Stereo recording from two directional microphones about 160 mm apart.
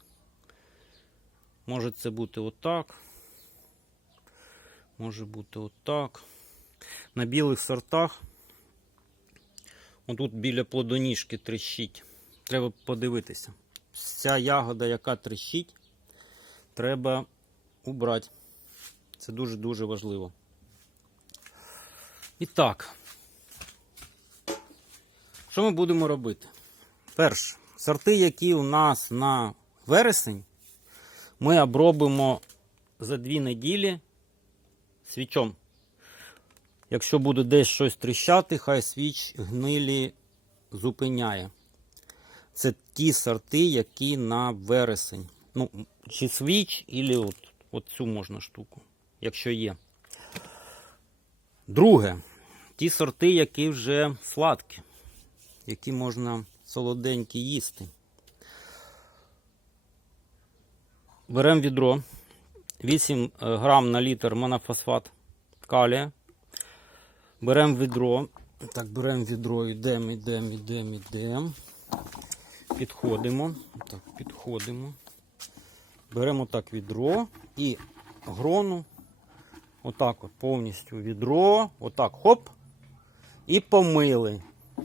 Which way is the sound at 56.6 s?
25° right (ahead or behind).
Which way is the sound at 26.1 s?
30° right (ahead or behind).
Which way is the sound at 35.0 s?
10° right (ahead or behind).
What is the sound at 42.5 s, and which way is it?
Speech, 20° right (ahead or behind).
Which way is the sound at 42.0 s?
25° right (ahead or behind).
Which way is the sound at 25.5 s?
5° left (ahead or behind).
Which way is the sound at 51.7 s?
20° right (ahead or behind).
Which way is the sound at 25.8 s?
15° right (ahead or behind).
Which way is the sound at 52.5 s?
5° right (ahead or behind).